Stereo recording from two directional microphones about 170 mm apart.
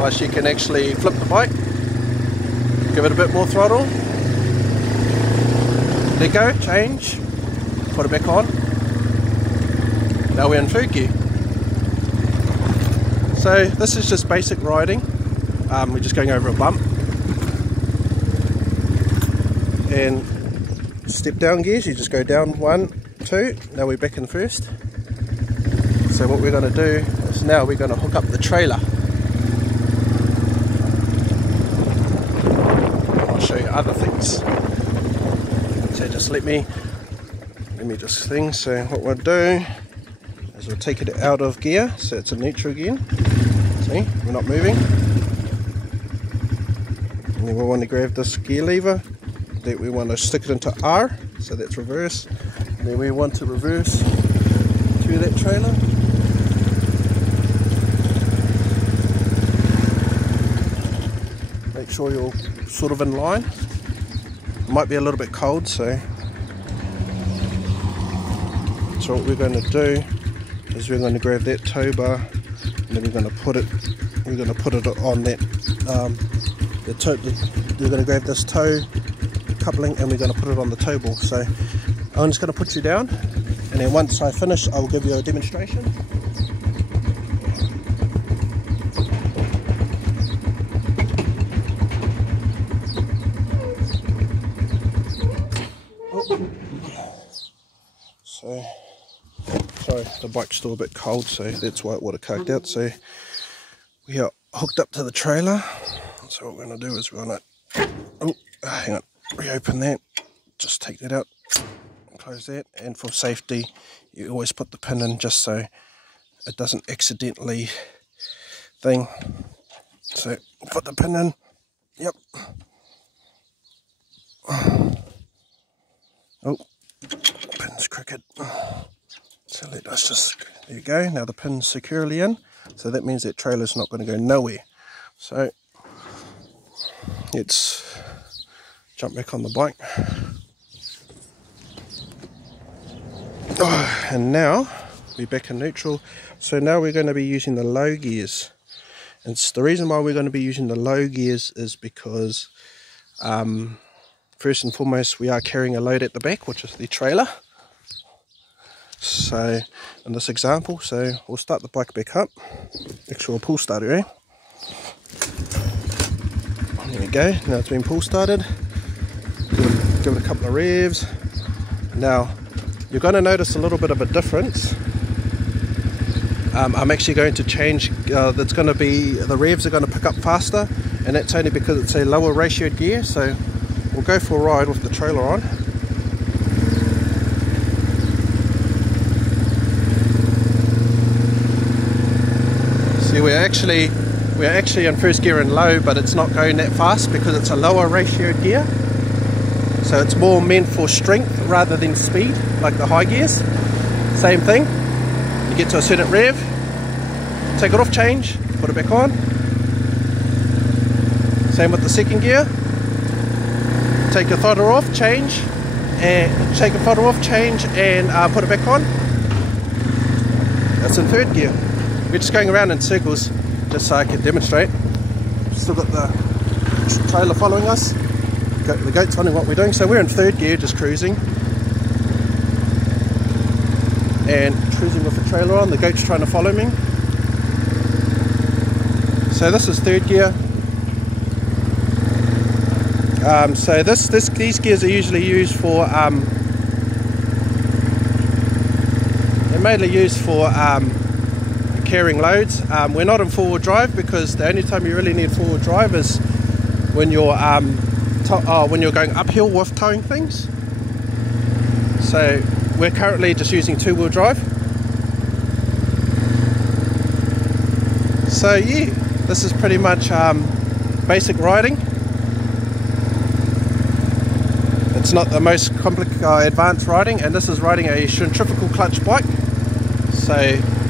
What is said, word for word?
She can actually flip the bike, give it a bit more throttle, let go, change, put it back on. Now we're in Fuku. So this is just basic riding. Um, we're just going over a bump. And step down gears, you just go down one, two, now we're back in first. So what we're going to do is now we're going to hook up the trailer. I'll show you other things. So just let me, let me just think. So what we'll do is we'll take it out of gear, so it's in neutral again. See, we're not moving. And then we'll want to grab this gear lever. That we want to stick it into R, so that's reverse. And then we want to reverse through that trailer. Make sure you're sort of in line. It might be a little bit cold, so so what we're going to do is we're going to grab that tow bar, and then we're going to put it we're going to put it on that um, the tow. We're going to grab this tow coupling and we're going to put it on the tow ball. So I'm just going to put you down, and then once I finish I'll give you a demonstration. Oh. So sorry, the bike's still a bit cold, so that's why it would have coked out. So we are hooked up to the trailer. So what we're going to do is we're going to oh hang on reopen that, just take that out, close that, and for safety you always put the pin in just so it doesn't accidentally thing. So put the pin in, yep. Oh, pin's crooked, so let us just, there you go, now the pin's securely in, so that means that trailer's not going to go nowhere. So it's jump back on the bike. Oh, and now we're back in neutral. So now we're going to be using the low gears. And it's the reason why we're going to be using the low gears is because um, first and foremost we are carrying a load at the back, which is the trailer. So in this example, so we'll start the bike back up. Actually, we'll pull starter, eh? There we go, now it's been pull started. Give it a couple of revs. Now you're going to notice a little bit of a difference. um, I'm actually going to change, uh, that's going to be, the revs are going to pick up faster, and that's only because it's a lower ratioed gear. So we'll go for a ride with the trailer on. See, we're actually we're actually in first gear and low, but it's not going that fast because it's a lower ratioed gear. So it's more meant for strength rather than speed, like the high gears. Same thing, you get to a certain rev, take it off, change, put it back on. Same with the second gear, take your throttle off, change, and take your throttle off, change, and uh, put it back on. That's in third gear. We're just going around in circles just so I can demonstrate. Still got the trailer following us. The goat's wondering what we're doing. So we're in third gear, just cruising. And cruising with the trailer on. The goat's trying to follow me. So this is third gear. Um, so this, this, these gears are usually used for, um, they're mainly used for um, carrying loads. Um, we're not in four-wheel drive because the only time you really need four-wheel drive is when you're um, Uh, when you're going uphill with towing things. So we're currently just using two-wheel drive. So yeah, this is pretty much um, basic riding. It's not the most complex, uh, advanced riding, and this is riding a centrifugal clutch bike. So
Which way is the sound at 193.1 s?
5° left (ahead or behind).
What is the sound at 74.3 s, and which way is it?
Speech, centre (ahead or behind).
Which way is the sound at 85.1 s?
45° left (ahead or behind).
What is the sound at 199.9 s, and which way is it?
Speech, 5° right (ahead or behind).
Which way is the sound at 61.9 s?
20° left (ahead or behind).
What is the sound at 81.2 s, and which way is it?
Speech, 20° right (ahead or behind).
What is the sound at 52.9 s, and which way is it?
Speech, 15° left (ahead or behind).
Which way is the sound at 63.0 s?
Centre (ahead or behind).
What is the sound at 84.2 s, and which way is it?
Speech, 15° left (ahead or behind).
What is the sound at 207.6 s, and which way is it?
Speech, centre (ahead or behind).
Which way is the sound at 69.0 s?
Centre (ahead or behind).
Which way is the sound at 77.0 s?
35° right (ahead or behind).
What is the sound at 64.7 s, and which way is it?
Speech, centre (ahead or behind).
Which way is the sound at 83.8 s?
Centre (ahead or behind).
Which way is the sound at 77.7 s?
25° right (ahead or behind).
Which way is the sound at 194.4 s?
5° right (ahead or behind).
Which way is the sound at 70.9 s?
15° left (ahead or behind).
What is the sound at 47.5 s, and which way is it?
Speech, centre (ahead or behind).